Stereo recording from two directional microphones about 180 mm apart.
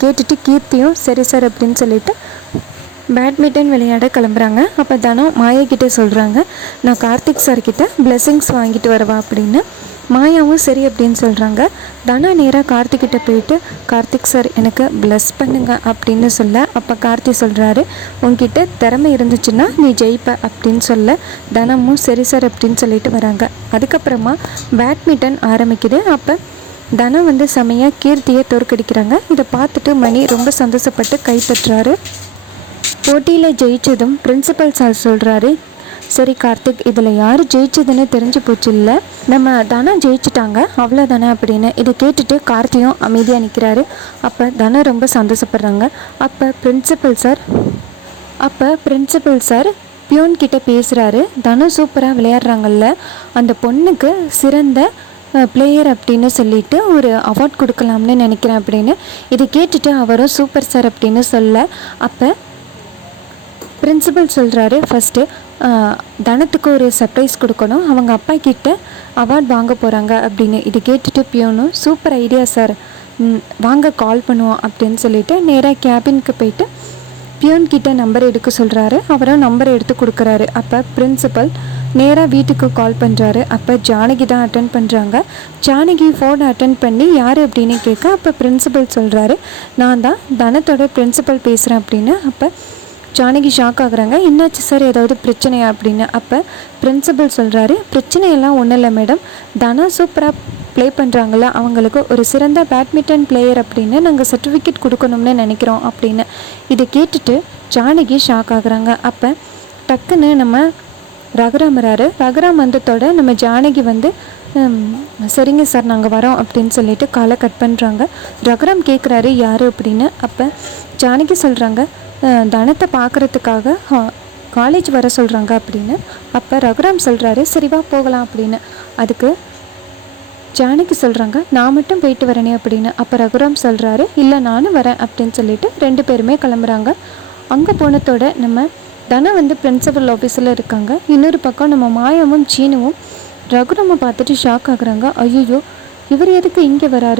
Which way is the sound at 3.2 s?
80° right.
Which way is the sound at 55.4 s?
65° right (ahead or behind).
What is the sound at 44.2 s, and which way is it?
Speech, 75° right (ahead or behind).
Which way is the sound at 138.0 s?
60° right (ahead or behind).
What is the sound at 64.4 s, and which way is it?
Speech, 60° right (ahead or behind).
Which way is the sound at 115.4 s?
65° right (ahead or behind).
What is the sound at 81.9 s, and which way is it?
Speech, 65° right (ahead or behind).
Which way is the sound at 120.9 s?
65° right (ahead or behind).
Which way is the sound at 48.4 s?
70° right (ahead or behind).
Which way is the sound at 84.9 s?
60° right (ahead or behind).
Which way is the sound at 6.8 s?
55° right (ahead or behind).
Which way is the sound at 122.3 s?
70° right (ahead or behind).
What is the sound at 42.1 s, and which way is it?
Speech, 70° right (ahead or behind).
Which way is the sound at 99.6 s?
65° right (ahead or behind).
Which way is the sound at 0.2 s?
90° right.